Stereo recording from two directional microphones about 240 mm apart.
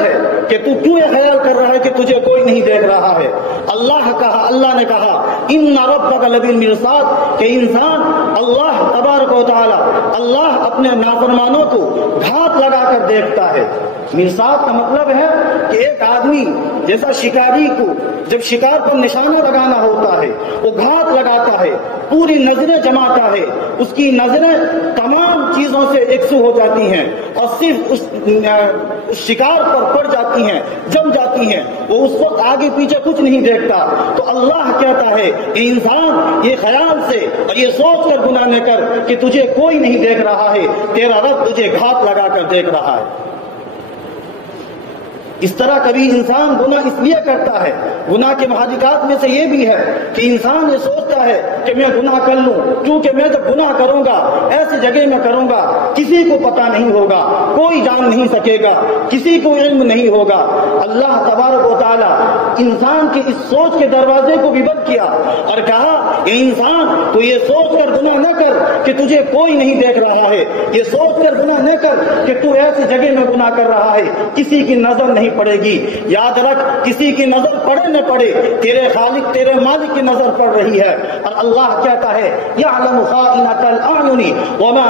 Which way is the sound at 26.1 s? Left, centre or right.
Left.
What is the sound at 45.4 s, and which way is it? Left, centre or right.
A man's voice, left.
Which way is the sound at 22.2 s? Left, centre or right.
Left.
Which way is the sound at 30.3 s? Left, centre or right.
Left.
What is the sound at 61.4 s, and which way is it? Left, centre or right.
A man's voice, left.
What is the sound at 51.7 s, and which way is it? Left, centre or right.
A man's voice, left.